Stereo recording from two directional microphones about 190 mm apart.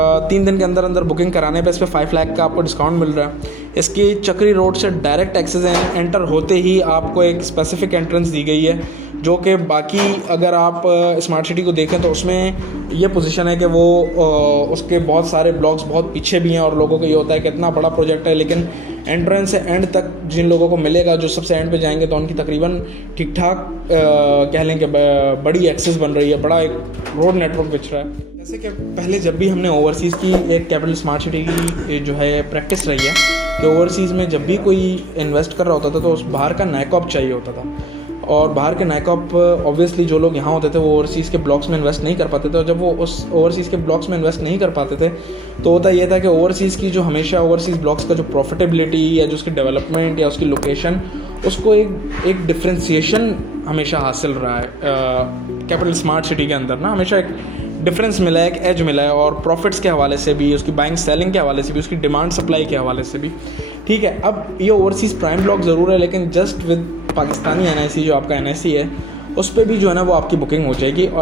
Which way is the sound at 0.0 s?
40° right (ahead or behind).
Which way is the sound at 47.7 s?
30° right (ahead or behind).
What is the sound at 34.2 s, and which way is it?
Speech, 30° right (ahead or behind).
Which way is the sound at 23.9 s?
40° right (ahead or behind).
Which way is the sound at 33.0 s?
Centre (ahead or behind).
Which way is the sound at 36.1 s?
30° right (ahead or behind).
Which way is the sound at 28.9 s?
40° right (ahead or behind).